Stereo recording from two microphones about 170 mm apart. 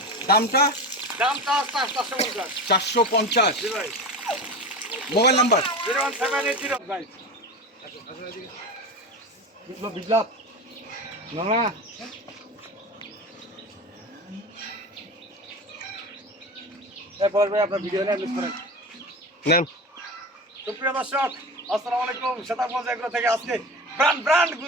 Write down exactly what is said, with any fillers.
দামটা দামটা চারশো পঞ্চাশ। Mobile number zero one seven eight zero ভাই বিপ্লব বিপ্লব না এরপর ভাই আপনার ভিডিও নেন নেন। সুপ্রিয় দর্শক আসসালামু আলাইকুম, শতাব্দী এগ্রো থেকে আজকে ব্র্যান্ড ব্র্যান্ড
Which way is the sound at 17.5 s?
35° right (ahead or behind).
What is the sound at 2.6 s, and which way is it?
Speech, 80° left.